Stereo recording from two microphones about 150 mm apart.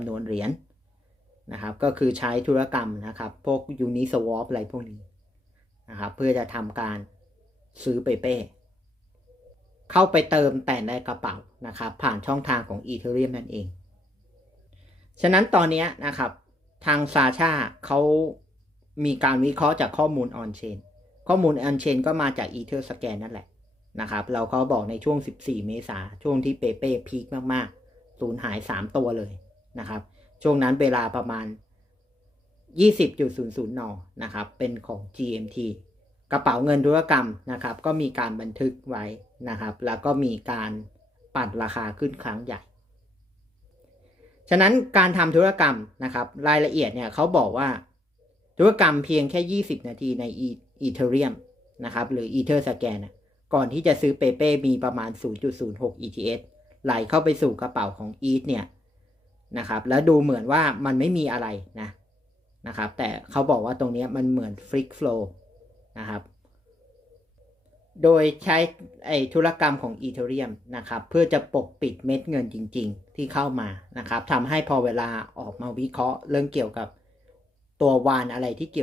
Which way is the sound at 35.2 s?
45° right (ahead or behind).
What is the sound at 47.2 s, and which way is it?
Speech, 45° right (ahead or behind).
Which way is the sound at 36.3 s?
5° right (ahead or behind).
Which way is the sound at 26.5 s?
45° right (ahead or behind).